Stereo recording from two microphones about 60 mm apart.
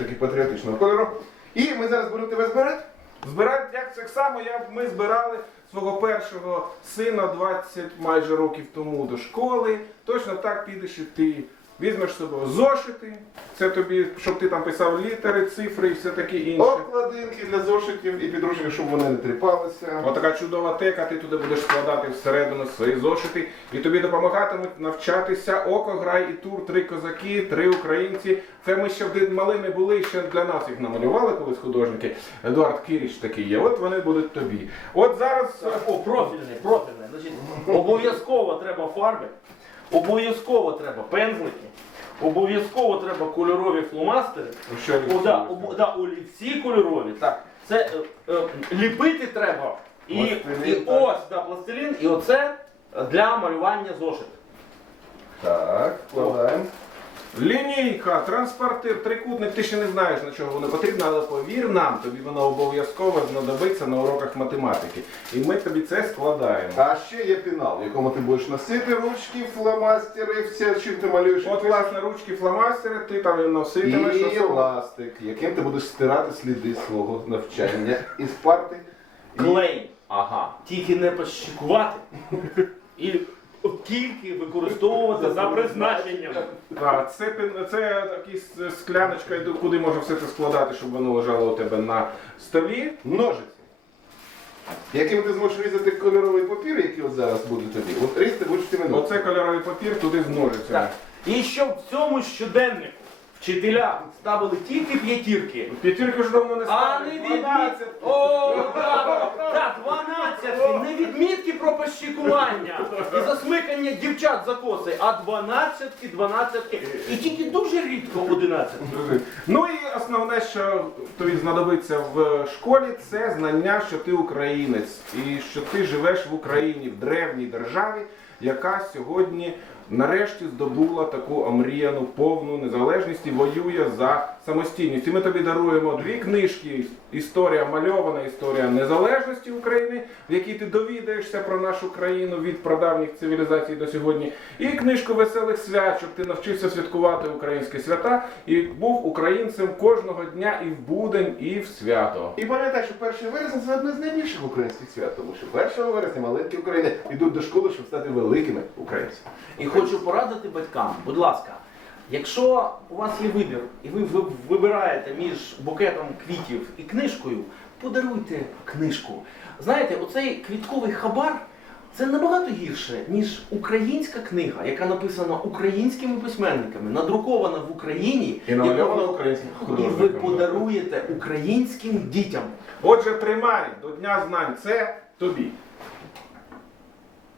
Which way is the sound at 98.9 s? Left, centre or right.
Centre.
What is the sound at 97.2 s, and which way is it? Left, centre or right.
Speech, centre.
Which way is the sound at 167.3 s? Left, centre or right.
Centre.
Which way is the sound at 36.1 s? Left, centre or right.
Centre.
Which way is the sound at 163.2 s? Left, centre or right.
Centre.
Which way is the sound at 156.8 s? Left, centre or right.
Centre.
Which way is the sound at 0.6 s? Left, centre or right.
Centre.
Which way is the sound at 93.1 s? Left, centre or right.
Centre.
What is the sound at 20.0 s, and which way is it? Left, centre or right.
A man's voice, centre.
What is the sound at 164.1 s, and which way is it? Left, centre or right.
A man's voice, centre.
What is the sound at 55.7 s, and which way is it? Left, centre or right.
Speech, centre.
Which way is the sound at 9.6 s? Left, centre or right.
Centre.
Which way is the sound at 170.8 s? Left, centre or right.
Centre.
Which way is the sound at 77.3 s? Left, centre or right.
Right.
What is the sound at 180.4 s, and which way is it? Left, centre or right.
A man's voice, centre.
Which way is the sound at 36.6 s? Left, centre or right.
Centre.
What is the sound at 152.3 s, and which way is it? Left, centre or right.
Speech, right.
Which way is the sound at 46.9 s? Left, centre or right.
Centre.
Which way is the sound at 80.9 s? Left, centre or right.
Centre.